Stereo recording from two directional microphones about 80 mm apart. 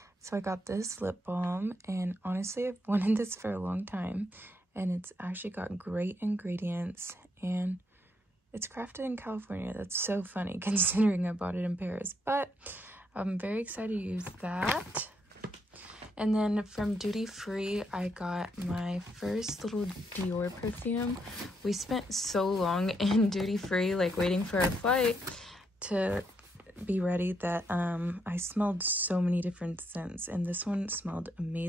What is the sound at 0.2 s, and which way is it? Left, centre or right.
Speech, right.